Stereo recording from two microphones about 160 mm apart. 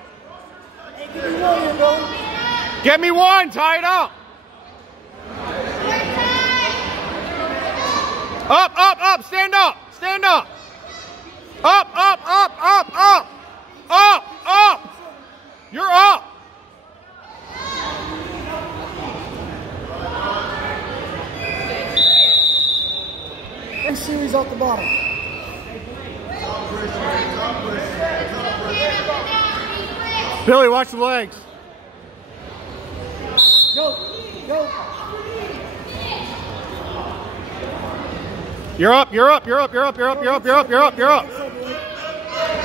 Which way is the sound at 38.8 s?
5° right (ahead or behind).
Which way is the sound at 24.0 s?
55° right (ahead or behind).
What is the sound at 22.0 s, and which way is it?
Basketball bounce, 40° right (ahead or behind).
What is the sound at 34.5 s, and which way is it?
Speech, 55° right (ahead or behind).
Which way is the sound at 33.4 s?
15° right (ahead or behind).